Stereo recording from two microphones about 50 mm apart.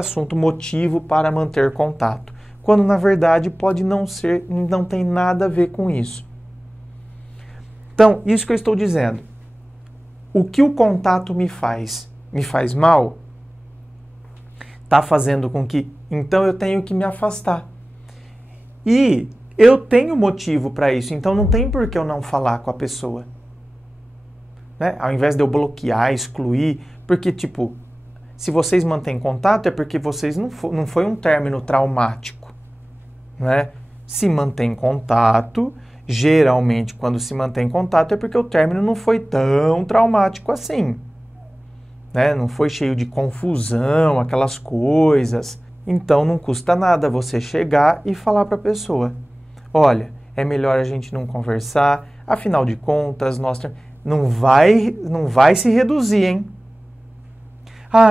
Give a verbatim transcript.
assunto motivo para manter contato, quando na verdade pode não ser, não tem nada a ver com isso. Então, isso que eu estou dizendo. O que o contato me faz? Me faz mal? Está fazendo com que, então eu tenho que me afastar. E eu tenho motivo para isso, então não tem por que eu não falar com a pessoa. Né? Ao invés de eu bloquear, excluir, porque tipo, se vocês mantêm contato é porque vocês não, for, não foi um término traumático. Né? Se mantém contato, geralmente quando se mantém contato é porque o término não foi tão traumático assim. Né? Não foi cheio de confusão, aquelas coisas. Então não custa nada você chegar e falar para a pessoa, olha, é melhor a gente não conversar, afinal de contas, nós não vai, não vai se reduzir, hein?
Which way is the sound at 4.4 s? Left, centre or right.
Left.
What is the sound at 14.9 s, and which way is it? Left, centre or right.
Speech, centre.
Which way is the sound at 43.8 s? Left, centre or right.
Centre.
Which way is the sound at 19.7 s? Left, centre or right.
Right.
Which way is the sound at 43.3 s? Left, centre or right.
Left.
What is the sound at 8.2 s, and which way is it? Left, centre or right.
Speech, centre.